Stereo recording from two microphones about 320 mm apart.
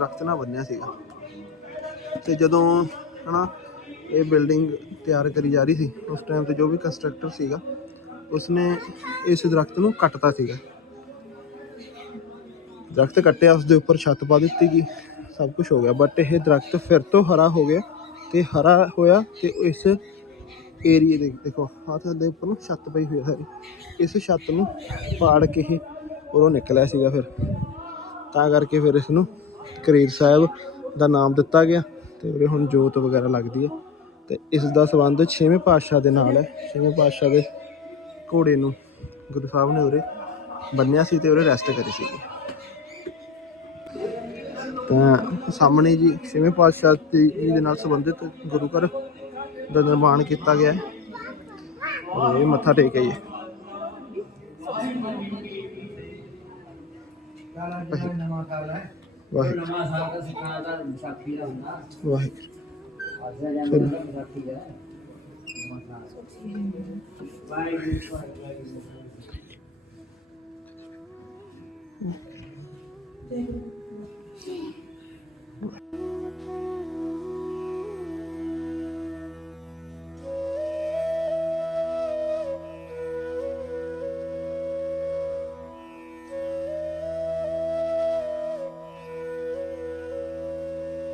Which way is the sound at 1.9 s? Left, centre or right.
Centre.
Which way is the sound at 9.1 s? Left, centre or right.
Centre.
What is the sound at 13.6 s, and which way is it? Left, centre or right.
Speech, centre.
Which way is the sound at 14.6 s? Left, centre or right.
Centre.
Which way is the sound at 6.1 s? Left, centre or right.
Centre.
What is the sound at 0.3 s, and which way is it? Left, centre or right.
Speech, centre.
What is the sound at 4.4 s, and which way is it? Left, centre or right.
Speech, centre.